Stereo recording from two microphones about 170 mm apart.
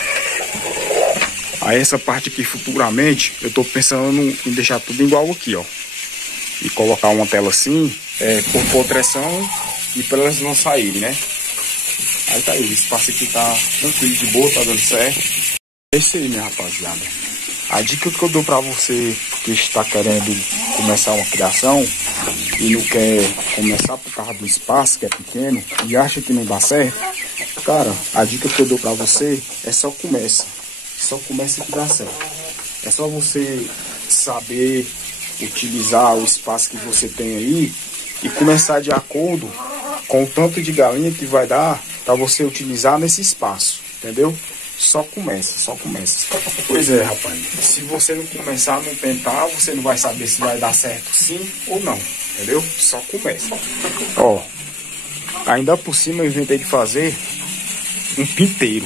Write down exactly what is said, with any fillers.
Aí essa parte aqui futuramente eu tô pensando em deixar tudo igual aqui, ó. E colocar uma tela assim, é, por proteção e para elas não saírem, né? Aí tá aí, o espaço aqui tá tranquilo, de boa, tá dando certo. É isso aí, minha rapaziada. A dica que eu dou pra você que está querendo começar uma criação e não quer começar por causa do espaço, que é pequeno, e acha que não dá certo, cara, a dica que eu dou pra você é só começa. Só começa que dá certo. É só você saber utilizar o espaço que você tem aí e começar de acordo com o tanto de galinha que vai dar para você utilizar nesse espaço, entendeu? Só começa, só começa. Pois é, rapaz, se você não começar, não tentar, você não vai saber se vai dar certo sim ou não, entendeu? Só começa. Ó, ainda por cima eu inventei de fazer um pinteiro.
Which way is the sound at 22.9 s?
Centre (ahead or behind).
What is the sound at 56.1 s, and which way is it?
Speech, 15° left (ahead or behind).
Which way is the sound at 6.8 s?
15° left (ahead or behind).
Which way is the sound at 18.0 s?
10° left (ahead or behind).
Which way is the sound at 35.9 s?
5° left (ahead or behind).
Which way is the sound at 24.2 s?
20° left (ahead or behind).